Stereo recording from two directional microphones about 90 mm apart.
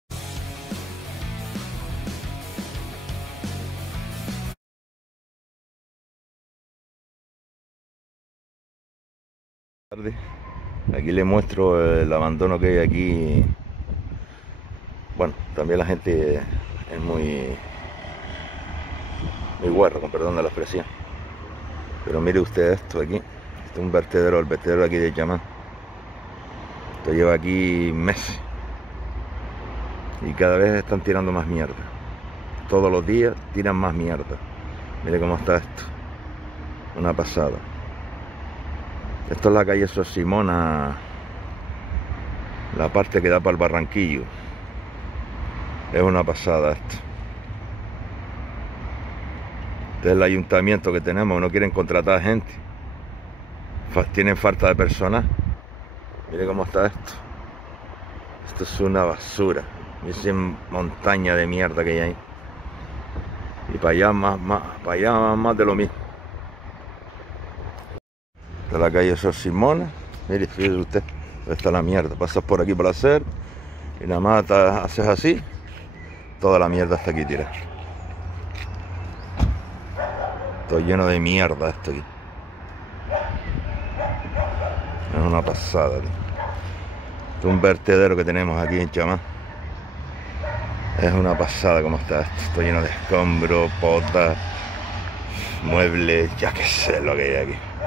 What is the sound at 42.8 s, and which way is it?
Speech, 20° right (ahead or behind).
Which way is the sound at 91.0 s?
15° right (ahead or behind).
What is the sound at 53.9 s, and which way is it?
Speech, 15° right (ahead or behind).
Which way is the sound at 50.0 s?
20° right (ahead or behind).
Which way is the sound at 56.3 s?
15° right (ahead or behind).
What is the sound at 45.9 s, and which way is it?
Speech, 15° right (ahead or behind).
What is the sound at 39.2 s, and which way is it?
Speech, 20° right (ahead or behind).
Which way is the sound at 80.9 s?
20° right (ahead or behind).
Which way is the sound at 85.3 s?
25° right (ahead or behind).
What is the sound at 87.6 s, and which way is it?
Speech, 15° right (ahead or behind).